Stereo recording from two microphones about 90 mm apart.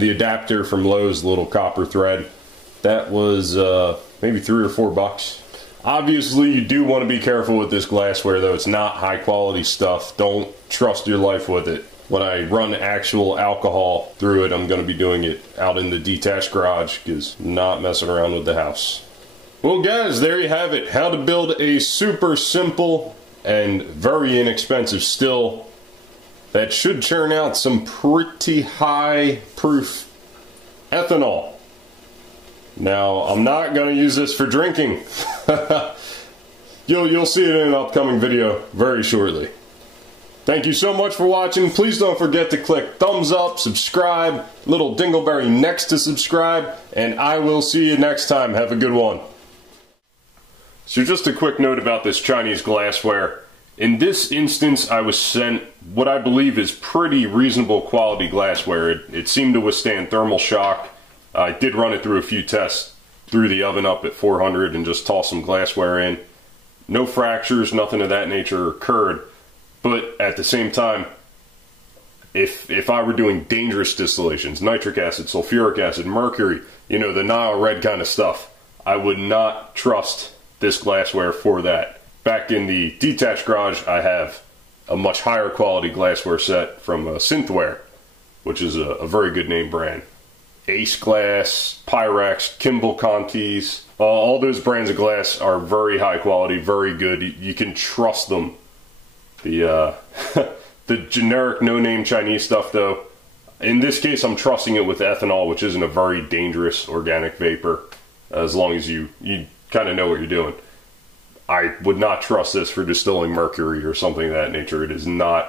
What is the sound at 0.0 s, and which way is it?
Speech, 50° right (ahead or behind).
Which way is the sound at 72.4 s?
20° right (ahead or behind).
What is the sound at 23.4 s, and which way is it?
A man's voice, 50° right (ahead or behind).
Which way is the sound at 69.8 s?
30° right (ahead or behind).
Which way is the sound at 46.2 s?
45° right (ahead or behind).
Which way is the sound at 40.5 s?
50° right (ahead or behind).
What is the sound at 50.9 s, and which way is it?
Speech, 30° right (ahead or behind).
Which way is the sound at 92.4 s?
25° right (ahead or behind).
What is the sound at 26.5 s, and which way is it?
A man's voice, 45° right (ahead or behind).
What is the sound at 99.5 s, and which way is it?
Speech, 30° right (ahead or behind).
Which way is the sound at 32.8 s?
55° right (ahead or behind).